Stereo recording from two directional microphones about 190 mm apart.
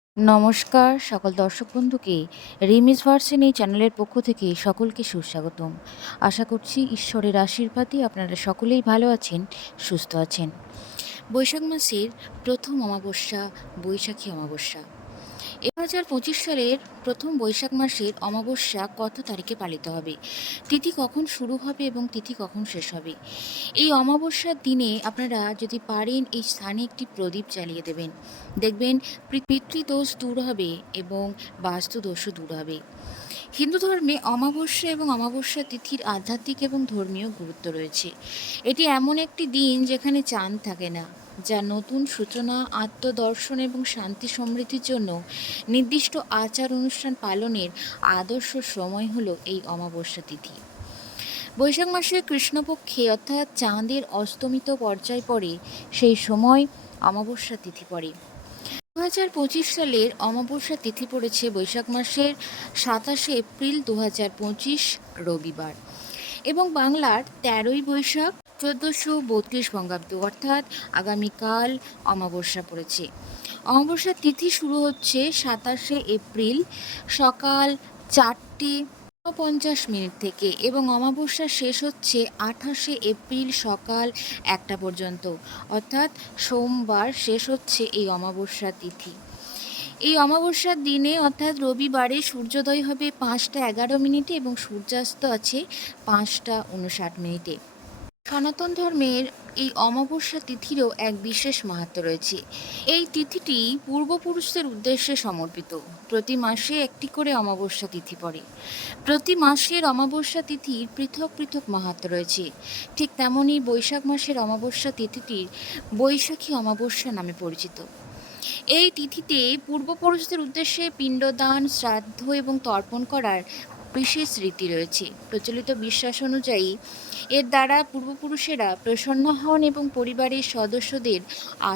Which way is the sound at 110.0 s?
45° left (ahead or behind).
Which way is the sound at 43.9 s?
45° left (ahead or behind).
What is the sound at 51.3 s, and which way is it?
Speech, 45° left (ahead or behind).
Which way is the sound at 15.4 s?
50° left (ahead or behind).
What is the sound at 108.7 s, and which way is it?
Speech, 65° left (ahead or behind).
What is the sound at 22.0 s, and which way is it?
Speech, 40° left (ahead or behind).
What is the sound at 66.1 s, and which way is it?
Speech, 50° left (ahead or behind).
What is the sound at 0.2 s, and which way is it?
A woman's voice, 45° left (ahead or behind).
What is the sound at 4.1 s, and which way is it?
A woman's voice, 45° left (ahead or behind).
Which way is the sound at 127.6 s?
5° right (ahead or behind).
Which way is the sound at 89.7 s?
45° left (ahead or behind).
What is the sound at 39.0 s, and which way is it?
Speech, 50° left (ahead or behind).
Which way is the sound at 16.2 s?
50° left (ahead or behind).